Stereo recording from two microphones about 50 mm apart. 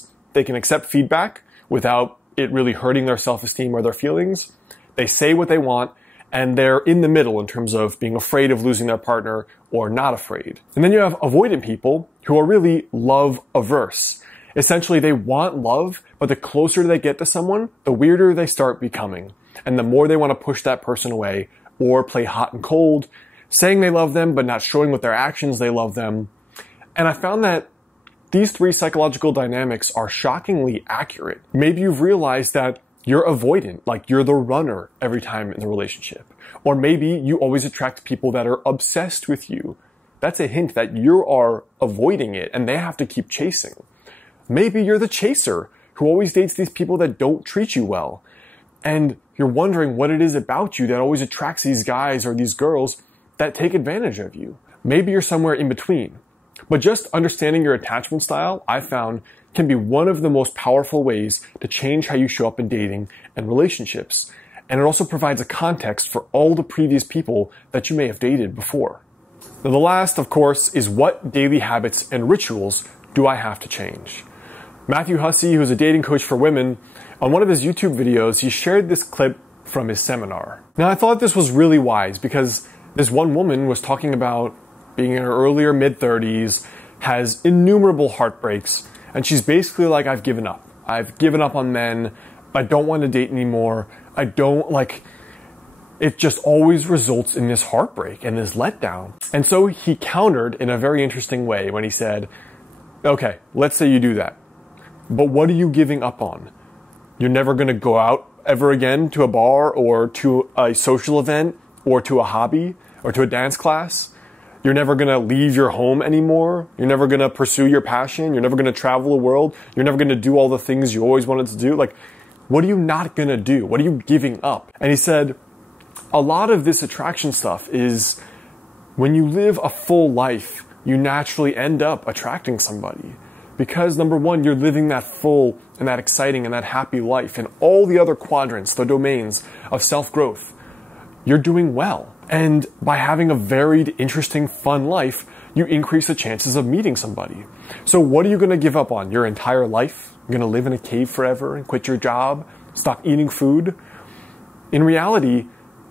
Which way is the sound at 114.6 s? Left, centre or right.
Left.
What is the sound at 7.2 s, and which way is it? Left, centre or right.
Speech, left.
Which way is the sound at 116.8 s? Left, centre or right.
Left.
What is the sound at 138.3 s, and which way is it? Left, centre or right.
Speech, left.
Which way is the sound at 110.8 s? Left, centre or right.
Centre.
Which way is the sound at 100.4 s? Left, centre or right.
Left.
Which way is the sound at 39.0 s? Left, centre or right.
Left.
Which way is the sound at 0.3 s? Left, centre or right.
Left.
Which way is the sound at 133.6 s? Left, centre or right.
Left.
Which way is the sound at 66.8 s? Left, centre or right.
Left.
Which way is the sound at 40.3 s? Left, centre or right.
Left.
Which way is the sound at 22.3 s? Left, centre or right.
Left.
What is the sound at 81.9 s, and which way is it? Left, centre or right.
Speech, left.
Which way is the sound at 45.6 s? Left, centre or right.
Left.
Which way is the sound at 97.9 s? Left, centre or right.
Left.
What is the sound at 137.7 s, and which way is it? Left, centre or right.
Speech, centre.